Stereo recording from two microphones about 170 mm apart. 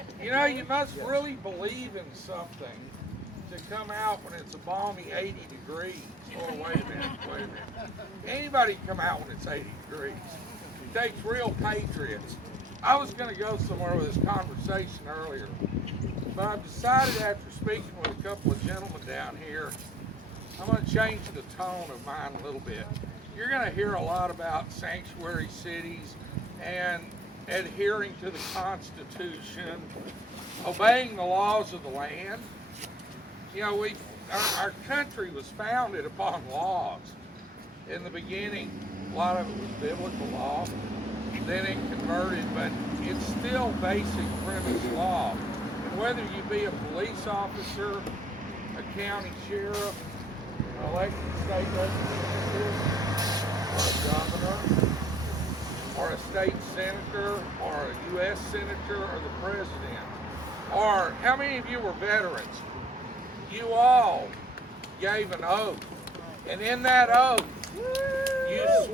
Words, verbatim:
You know, you must really believe in something to come out when it's a balmy eighty degrees. Oh, wait a minute, wait a minute. Anybody can come out when it's eighty degrees. It takes real patriots. I was going to go somewhere with this conversation earlier, but I've decided after speaking with a couple of gentlemen down here, I'm going to change the tone of mine a little bit. You're going to hear a lot about sanctuary cities and adhering to the Constitution, obeying the laws of the land. You know, we our, our country was founded upon laws. In the beginning, a lot of it was biblical law. Then it converted, but it's still basic premise law. And whether you be a police officer, a county sheriff, an elected state representative, or a governor, or a state senator, or a U S senator, or the president, or how many of you were veterans? You all gave an oath, and in that oath, you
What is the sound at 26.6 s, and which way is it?
Speech, centre (ahead or behind).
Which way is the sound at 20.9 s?
Centre (ahead or behind).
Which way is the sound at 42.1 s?
Centre (ahead or behind).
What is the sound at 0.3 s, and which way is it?
Speech, 10° right (ahead or behind).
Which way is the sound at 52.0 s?
20° right (ahead or behind).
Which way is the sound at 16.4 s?
20° right (ahead or behind).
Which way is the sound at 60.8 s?
5° right (ahead or behind).